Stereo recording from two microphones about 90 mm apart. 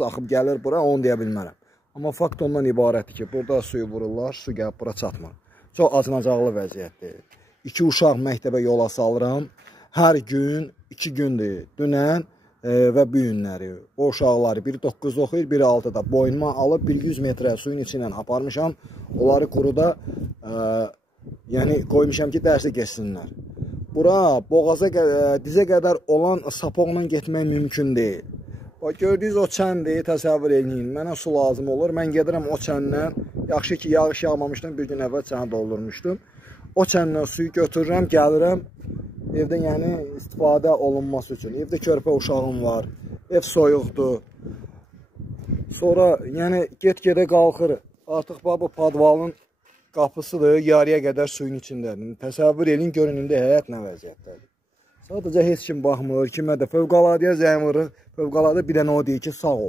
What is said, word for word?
Axıb gəlir bura, onu deyə bilmərəm. Amma fakt ondan ibarətdir ki, burada suyu vururlar, su gəlib bura çatmır. Çox acınacaqlı vəziyyətdir. İki uşaq məktəbə yola salıram. Hər gün, iki gündür, dünən e, və bu günləri. O uşaqları biri doqquzda oxuyur, biri altıda. Boynuma alıb bir yüz metrə suyun içi ilə aparmışam. Onları quruda e, yəni qoymuşam ki, dərsə geçsinlər. Bura, boğaza, dizə qədər olan sapoqla getmək mümkün deyil. Bax, gördüyünüz o çəndir, təsəvvür edin. Mənə su lazım olur. Mən gedirəm o çəndən, yaxşı ki, yağış yağmamışdım, bir gün əvvəl çəni doldurmuşdum. O çəndən suyu götürürəm, gəlirəm, evdə yəni istifadə olunması üçün. Evdə körpə uşağım var, ev soyuqdur. Sonra, yəni, get-gedə qalxır. Artıq bu padvalın qapısıdır, yarıya qədər suyun içindədir. Təsəvvür edin, görün, indi həyat nə vəziyyətdədir. Sadəcə heç kim baxmır, kimə də fövqəladəyə zəng vurur, fövqəladə bir dənə o deyir ki, sağ ol.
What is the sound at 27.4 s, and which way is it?
Speech, 85° left.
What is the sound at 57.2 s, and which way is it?
Speech, 5° left (ahead or behind).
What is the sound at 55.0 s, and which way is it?
Speech, 20° left (ahead or behind).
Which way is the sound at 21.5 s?
45° left (ahead or behind).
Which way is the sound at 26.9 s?
65° left (ahead or behind).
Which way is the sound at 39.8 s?
30° left (ahead or behind).